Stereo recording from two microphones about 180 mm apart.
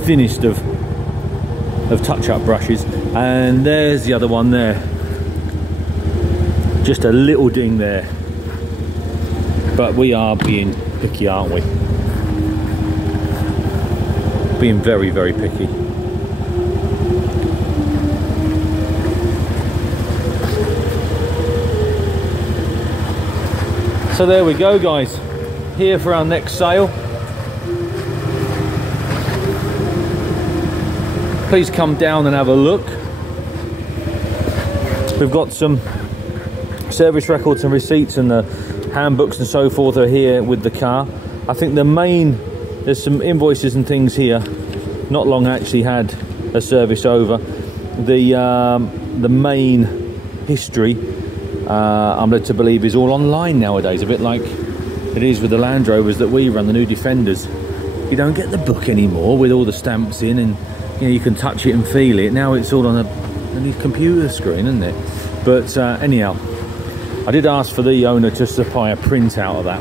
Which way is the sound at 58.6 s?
30° right (ahead or behind).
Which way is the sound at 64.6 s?
20° right (ahead or behind).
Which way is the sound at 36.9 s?
15° right (ahead or behind).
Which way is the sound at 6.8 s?
15° right (ahead or behind).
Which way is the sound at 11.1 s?
20° right (ahead or behind).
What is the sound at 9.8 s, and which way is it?
Speech, 30° right (ahead or behind).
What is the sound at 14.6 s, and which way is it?
Speech, 10° right (ahead or behind).